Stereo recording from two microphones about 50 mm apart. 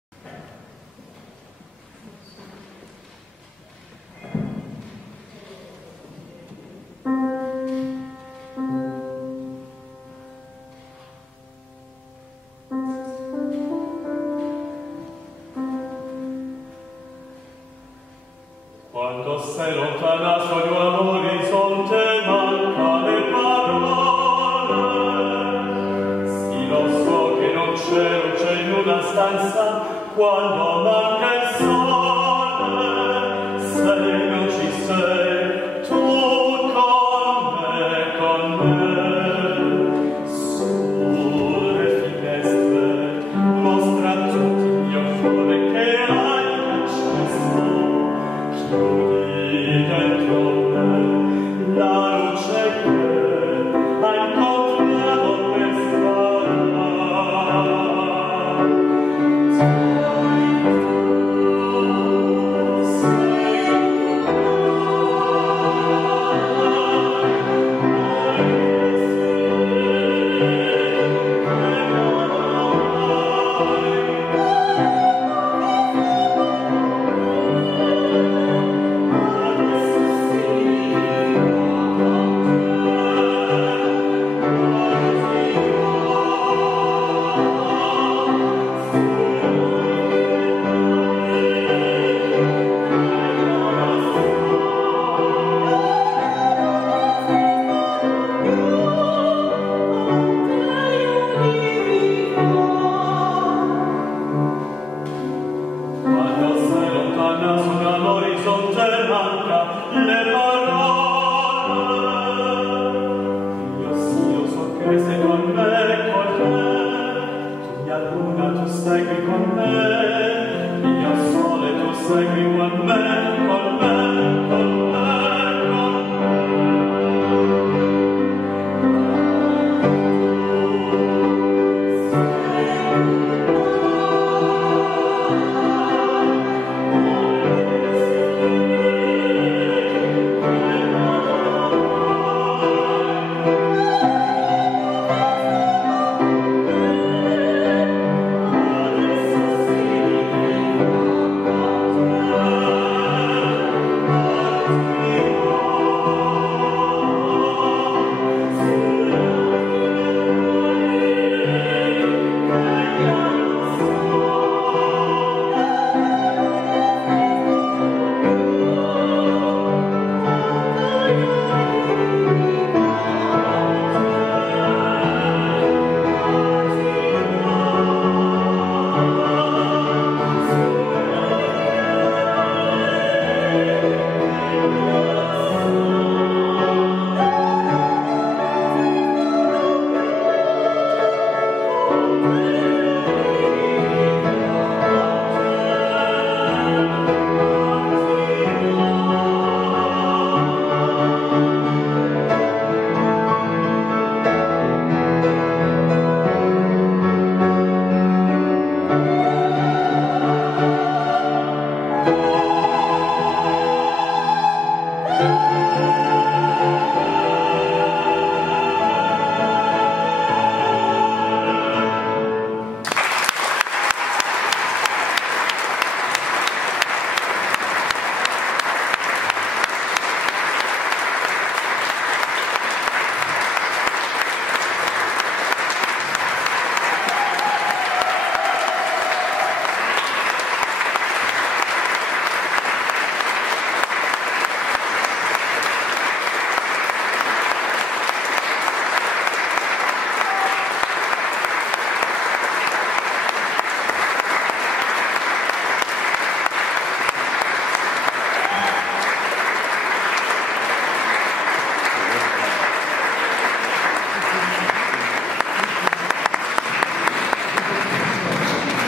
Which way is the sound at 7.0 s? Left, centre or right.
Right.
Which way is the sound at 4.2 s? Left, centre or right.
Centre.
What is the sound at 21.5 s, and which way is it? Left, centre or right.
Music, centre.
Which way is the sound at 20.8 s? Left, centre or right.
Centre.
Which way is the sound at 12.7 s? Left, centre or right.
Right.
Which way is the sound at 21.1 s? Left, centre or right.
Right.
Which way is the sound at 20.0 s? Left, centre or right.
Right.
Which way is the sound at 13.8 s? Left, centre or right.
Centre.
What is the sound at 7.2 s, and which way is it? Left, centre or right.
Music, centre.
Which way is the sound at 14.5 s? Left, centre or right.
Centre.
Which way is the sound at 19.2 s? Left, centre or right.
Right.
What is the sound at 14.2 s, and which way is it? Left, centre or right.
Music, centre.